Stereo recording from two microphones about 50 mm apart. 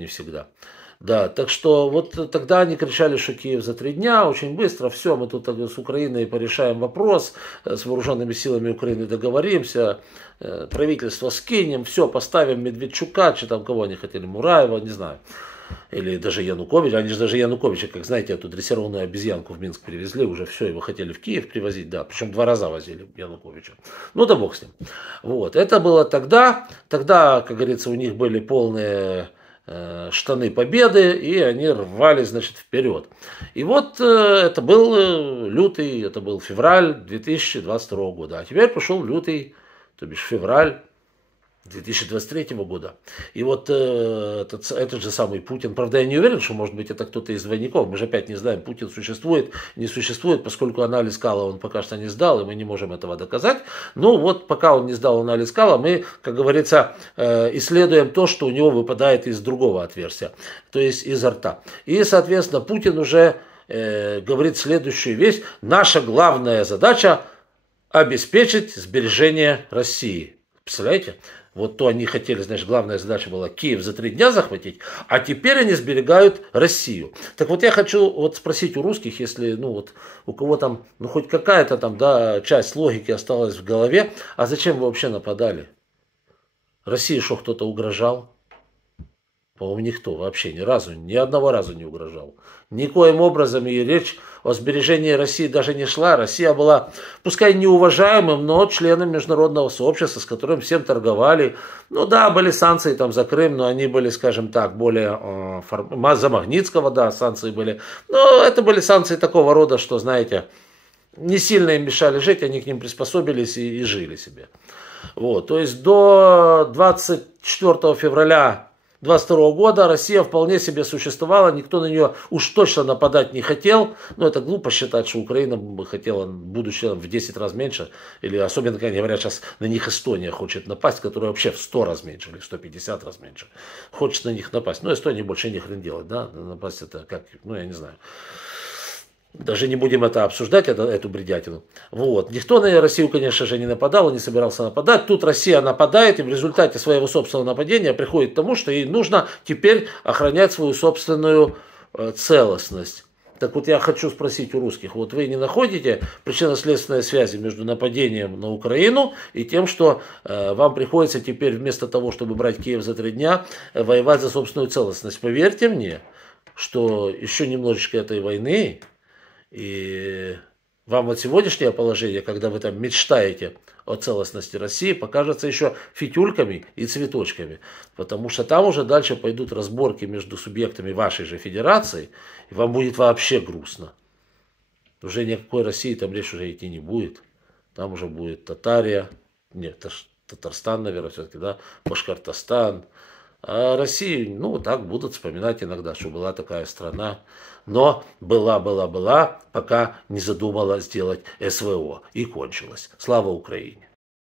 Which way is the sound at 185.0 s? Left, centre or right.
Right.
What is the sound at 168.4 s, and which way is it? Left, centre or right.
Speech, right.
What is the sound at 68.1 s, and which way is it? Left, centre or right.
Speech, right.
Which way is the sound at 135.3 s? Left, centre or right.
Right.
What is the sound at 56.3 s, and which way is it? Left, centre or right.
Speech, centre.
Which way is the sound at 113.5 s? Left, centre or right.
Right.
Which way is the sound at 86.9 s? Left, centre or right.
Right.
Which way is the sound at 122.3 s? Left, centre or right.
Right.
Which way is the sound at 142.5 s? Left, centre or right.
Right.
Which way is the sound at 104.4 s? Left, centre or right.
Right.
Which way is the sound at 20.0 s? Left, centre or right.
Right.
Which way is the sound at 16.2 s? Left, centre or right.
Right.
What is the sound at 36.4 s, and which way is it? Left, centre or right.
Speech, centre.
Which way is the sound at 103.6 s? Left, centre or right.
Right.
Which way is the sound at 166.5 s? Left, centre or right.
Right.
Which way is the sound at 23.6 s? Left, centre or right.
Right.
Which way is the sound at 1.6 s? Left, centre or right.
Centre.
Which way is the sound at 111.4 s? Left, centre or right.
Right.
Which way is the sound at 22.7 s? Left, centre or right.
Right.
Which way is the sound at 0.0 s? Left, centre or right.
Right.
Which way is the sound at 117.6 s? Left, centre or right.
Right.